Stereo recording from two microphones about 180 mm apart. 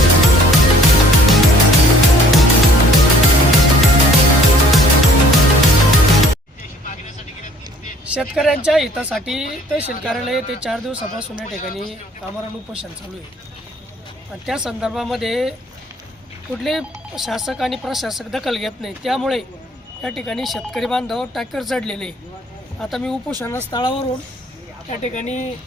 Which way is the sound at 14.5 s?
5° right (ahead or behind).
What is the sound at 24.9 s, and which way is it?
Speech, 40° left (ahead or behind).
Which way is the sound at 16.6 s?
Centre (ahead or behind).